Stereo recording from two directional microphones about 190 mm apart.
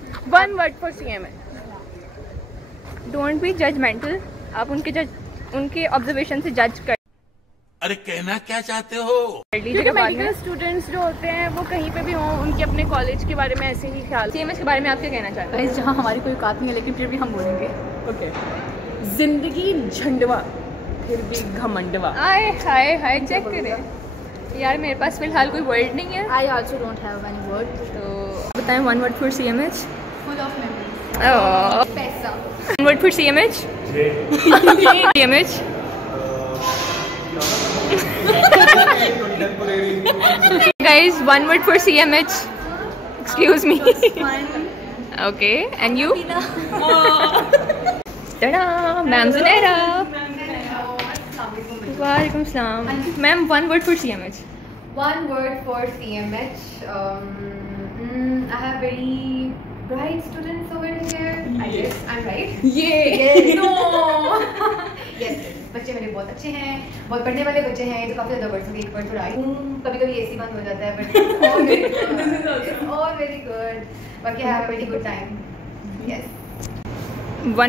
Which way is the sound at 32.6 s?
Centre (ahead or behind).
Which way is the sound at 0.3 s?
10° right (ahead or behind).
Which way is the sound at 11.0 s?
10° right (ahead or behind).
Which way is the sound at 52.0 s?
5° left (ahead or behind).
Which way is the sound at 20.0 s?
15° left (ahead or behind).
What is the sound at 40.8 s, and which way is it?
A woman's voice, centre (ahead or behind).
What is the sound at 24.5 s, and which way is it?
A woman's voice, 5° right (ahead or behind).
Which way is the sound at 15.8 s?
15° left (ahead or behind).